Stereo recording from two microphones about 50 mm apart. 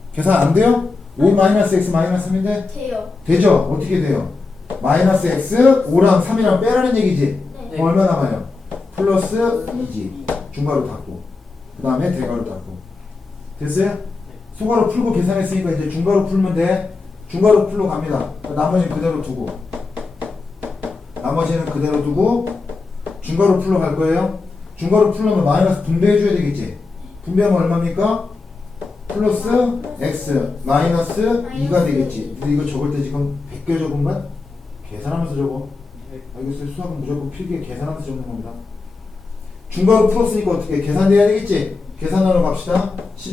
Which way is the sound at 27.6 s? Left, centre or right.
Centre.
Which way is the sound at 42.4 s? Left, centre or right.
Centre.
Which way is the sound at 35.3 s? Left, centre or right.
Centre.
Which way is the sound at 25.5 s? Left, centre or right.
Right.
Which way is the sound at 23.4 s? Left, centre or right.
Right.